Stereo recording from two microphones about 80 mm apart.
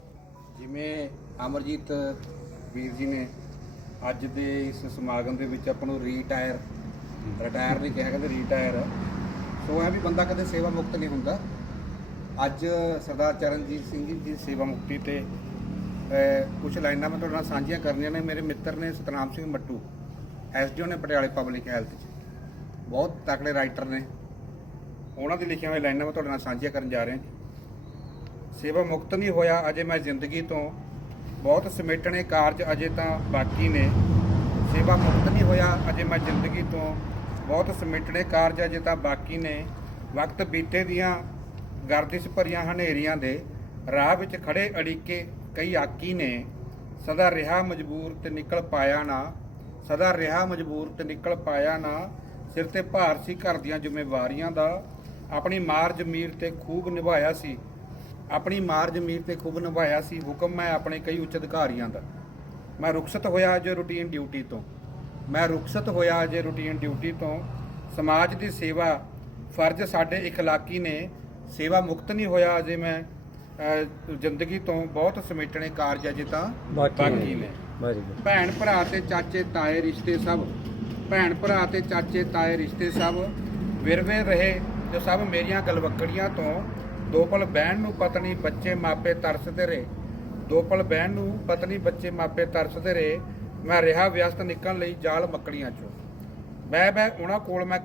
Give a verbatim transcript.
ਜਿਵੇਂ ਅਮਰਜੀਤ ਵੀਰ ਜੀ ਨੇ ਅੱਜ ਦੇ ਇਸ ਸਮਾਗਮ ਦੇ ਵਿੱਚ ਆਪਾਂ ਨੂੰ ਰੀਟਾਇਰ ਰਿਟਾਇਰ ਨਹੀਂ ਕਿਹਾ, ਕਹਿੰਦੇ ਰੀਟਾਇਰ। ਸੋ ਇਹ ਵੀ ਬੰਦਾ ਕਦੇ ਸੇਵਾ ਮੁਕਤ ਨਹੀਂ ਹੁੰਦਾ। ਅੱਜ ਸਰਦਾਰ ਚਰਨਜੀਤ ਸਿੰਘ ਜੀ ਦੀ ਸੇਵਾ ਮੁਕਤੀ ਤੇ ਕੁਝ ਲਾਈਨਾਂ ਮੈਂ ਤੁਹਾਡੇ ਨਾਲ ਸਾਂਝੀਆਂ ਕਰਨੀਆਂ ਨੇ। ਮੇਰੇ ਮਿੱਤਰ ਨੇ Satnam Singh Mattu, S D O ਨੇ ਪਟਿਆਲੇ ਪਬਲਿਕ ਹੈਲਥ 'ਚ, ਬਹੁਤ ਤਕੜੇ ਰਾਈਟਰ ਨੇ। ਉਹਨਾਂ ਦੀ ਲਿਖੀਆਂ ਹੋਈਆਂ ਲਾਈਨਾਂ ਮੈਂ ਤੁਹਾਡੇ ਨਾਲ ਸਾਂਝੀਆਂ ਕਰਨ ਜਾ ਰਿਹਾ ਜੀ। ਸੇਵਾ ਮੁਕਤ ਨਹੀਂ ਹੋਇਆ ਅਜੇ ਮੈਂ ਜ਼ਿੰਦਗੀ ਤੋਂ, ਬਹੁਤ ਸਮੇਟਣੇ ਕਾਰਜ ਅਜੇ ਤਾਂ ਬਾਕੀ ਨੇ। ਸੇਵਾ ਮੁਕਤ ਨਹੀਂ ਹੋਇਆ ਅਜੇ ਮੈਂ ਜ਼ਿੰਦਗੀ ਤੋਂ, ਬਹੁਤ ਸਮੇਟਣੇ ਕਾਰਜ ਅਜੇ ਤਾਂ ਬਾਕੀ ਨੇ। ਵਕਤ ਬੀਤੇ ਦੀਆਂ ਗਰਦਿਸ਼ ਭਰੀਆਂ ਹਨੇਰੀਆਂ ਦੇ ਰਾਹ ਵਿੱਚ ਖੜੇ ਅੜੀਕੇ ਕਈ ਆਕੀ ਨੇ। ਸਦਾ ਰਿਹਾ ਮਜਬੂਰ ਤੇ ਨਿਕਲ ਪਾਇਆ ਨਾ, ਸਦਾ ਰਿਹਾ ਮਜਬੂਰ ਤੇ ਨਿਕਲ ਪਾਇਆ ਨਾ। ਸਿਰ ਤੇ ਭਾਰ ਸੀ ਘਰ ਦੀਆਂ ਜ਼ਿੰਮੇਵਾਰੀਆਂ ਦਾ, ਆਪਣੀ ਮਾਰ ਜ਼ਮੀਰ ਤੇ ਖੂਬ ਨਿਭਾਇਆ ਸੀ, ਆਪਣੀ ਮਾਰ ਜ਼ਮੀਰ ਤੇ ਖੂਬ ਨਿਭਾਇਆ ਸੀ। ਹੁਕਮ ਮੈਂ ਆਪਣੇ ਕਈ ਉੱਚ ਅਧਿਕਾਰੀਆਂ ਦਾ। ਮੈਂ ਰੁਖਸਤ ਹੋਇਆ ਅਜੇ ਰੂਟੀਨ ਡਿਊਟੀ ਤੋਂ, ਮੈਂ ਰੁਖਸਤ ਹੋਇਆ ਅਜੇ ਰੂਟੀਨ ਡਿਊਟੀ ਤੋਂ। ਸਮਾਜ ਦੀ ਸੇਵਾ ਫਰਜ਼ ਸਾਡੇ ਇਖਲਾਕੀ ਨੇ। ਸੇਵਾ ਮੁਕਤ ਨਹੀਂ ਹੋਇਆ ਅਜੇ ਮੈਂ ਜ਼ਿੰਦਗੀ ਤੋਂ, ਬਹੁਤ ਸਮੇਟਣੇ ਕਾਰਜ ਅਜੇ ਤਾਂ ਬਾਕੀ ਨੇ। ਭੈਣ ਭਰਾ ਤੇ ਚਾਚੇ ਤਾਏ ਰਿਸ਼ਤੇ ਸਭ, ਭੈਣ ਭਰਾ ਤੇ ਚਾਚੇ ਤਾਏ ਰਿਸ਼ਤੇ ਸਭ ਵਿਰਵੇ ਰਹੇ ਜੋ ਸਭ ਮੇਰੀਆਂ ਗਲਵੱਕੜੀਆਂ ਤੋਂ। ਦੋ ਪਲ ਬਹਿਣ ਨੂੰ ਪਤਨੀ ਬੱਚੇ ਮਾਪੇ ਤਰਸਦੇ ਰਹੇ, ਦੋ ਪਲ ਬਹਿਣ ਨੂੰ ਪਤਨੀ ਬੱਚੇ ਮਾਪੇ ਤਰਸਦੇ ਰਹੇ। ਮੈਂ ਰਿਹਾ ਵਿਅਸਤ ਨਿਕਲਣ ਲਈ ਜਾਲ ਮੱਕੜੀਆਂ 'ਚੋਂ, ਬਹਿ ਬਹਿ ਉਹਨਾਂ ਕੋਲ ਮੈਂ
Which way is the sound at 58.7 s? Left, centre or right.
Left.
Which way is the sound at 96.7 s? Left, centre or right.
Left.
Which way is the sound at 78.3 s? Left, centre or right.
Centre.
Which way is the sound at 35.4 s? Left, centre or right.
Left.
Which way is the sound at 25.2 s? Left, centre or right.
Left.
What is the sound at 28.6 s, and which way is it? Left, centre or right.
A man's voice, left.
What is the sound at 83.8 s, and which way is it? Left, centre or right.
Speech, centre.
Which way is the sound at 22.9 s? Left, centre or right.
Left.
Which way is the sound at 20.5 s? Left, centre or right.
Left.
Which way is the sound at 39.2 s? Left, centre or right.
Left.